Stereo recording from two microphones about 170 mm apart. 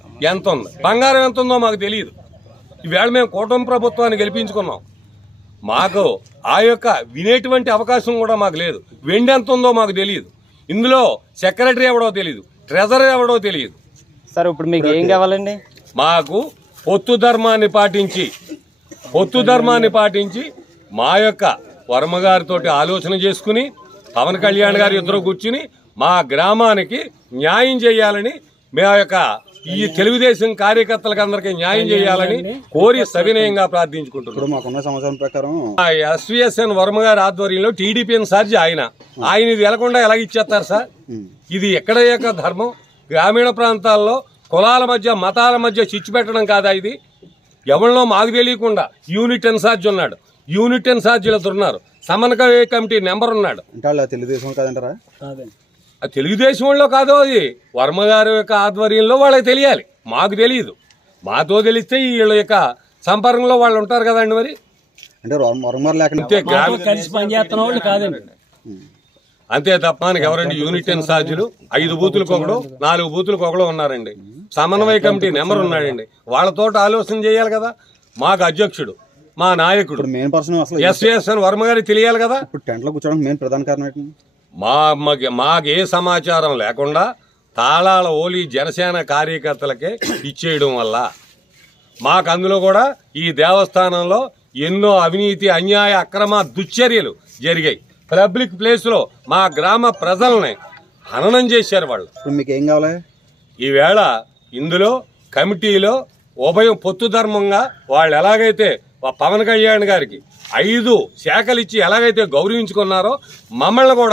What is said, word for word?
ఎంత ఉంది, బంగారం ఎంత ఉందో మాకు తెలియదు. ఈవేళ మేము కూటమి ప్రభుత్వాన్ని గెలిపించుకున్నాం, మాకు ఆ యొక్క వినేటువంటి అవకాశం కూడా మాకు లేదు. వెండి ఎంత ఉందో మాకు తెలియదు, ఇందులో సెక్రటరీ ఎవడో తెలియదు, ట్రెజరీ ఎవడో తెలియదు. సార్ ఇప్పుడు మీకు ఏం కావాలండి? మాకు పొత్తు ధర్మాన్ని పాటించి పొత్తు ధర్మాన్ని పాటించి మా యొక్క వర్మ గారితో ఆలోచన చేసుకుని పవన్ కళ్యాణ్ గారి ఇద్దరు కూర్చుని మా గ్రామానికి న్యాయం చేయాలని, మా యొక్క ఈ తెలుగుదేశం కార్యకర్తలకు అందరికీ న్యాయం చేయాలని కోరి సవినయంగా ప్రార్థించుకుంటున్నాం. ఎస్విఎస్ఎన్ వర్మ గారి ఆధ్వర్యంలో టీడీపీ ఇన్ఛార్జి ఆయన ఆయన ఇది వెళ్లకుండా ఎలా ఇచ్చేస్తారు సార్? ఇది ఎక్కడ యొక్క ధర్మం? గ్రామీణ ప్రాంతాల్లో కులాల మధ్య మతాల మధ్య చిచ్చు పెట్టడం కాదా ఇది? ఎవరినో మాకు తెలియకుండా యూనిట్ ఇన్ఛార్జి ఉన్నాడు, యూనిట్ ఇన్ఛార్జీలతో ఉన్నారు, సమన్వయ కమిటీ నెంబర్ ఉన్నాడు. తెలుగుదేశం కాదంటారా? తెలుగుదేశం వాళ్ళు కాదు, అది వర్మ గారి యొక్క ఆధ్వర్యంలో వాళ్ళకి తెలియాలి, మాకు తెలియదు. మాతో తెలిస్తే వీళ్ళ యొక్క సంపర్కంలో వాళ్ళు ఉంటారు కదండి. మరి అంతే తప్ప మనకి ఎవరండి యూనిట్ ఇన్ఛార్జీలు ఐదు బూతులకు ఒకడు నాలుగు బూతులకు ఒకడు ఉన్నారండి, సమన్వయ కమిటీ నెంబర్ ఉన్నాడండి. వాళ్ళతో ఆలోచన చేయాలి కదా. మాకు అధ్యక్షుడు మా నాయకుడు మెయిన్ పర్సన్ ఎస్విఎస్ఎన్ వర్మ గారికి తెలియాలి కదా. టెంట్లో కూర్చోడానికి మెయిన్ ప్రధాన కారణం మా మాకు ఏ సమాచారం లేకుండా తాళాల ఓలి జనసేన కార్యకర్తలకే ఇచ్చేయడం వల్ల మాకు అందులో కూడా ఈ దేవస్థానంలో ఎన్నో అవినీతి అన్యాయ అక్రమ దుశ్చర్యలు జరిగాయి. పబ్లిక్ ప్లేస్ లో మా గ్రామ ప్రజల్ని హననం చేశారు వాళ్ళు. మీకు ఏం కావాలి? ఈవేళ ఇందులో కమిటీలో ఉభయం పొత్తు ధర్మంగా వాళ్ళు ఎలాగైతే పవన్ కళ్యాణ్ గారికి ఐదు శాఖలు ఇచ్చి ఎలాగైతే గౌరవించుకున్నారో మమ్మల్ని కూడా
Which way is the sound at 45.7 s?
Centre (ahead or behind).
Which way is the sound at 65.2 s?
50° right (ahead or behind).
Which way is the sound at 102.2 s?
50° right (ahead or behind).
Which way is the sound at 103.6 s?
Centre (ahead or behind).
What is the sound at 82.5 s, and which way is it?
Speech, 50° right (ahead or behind).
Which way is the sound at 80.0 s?
50° right (ahead or behind).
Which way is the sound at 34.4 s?
50° right (ahead or behind).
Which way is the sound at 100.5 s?
20° right (ahead or behind).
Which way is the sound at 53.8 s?
50° right (ahead or behind).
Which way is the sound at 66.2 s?
Centre (ahead or behind).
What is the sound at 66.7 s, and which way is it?
Speech, 25° right (ahead or behind).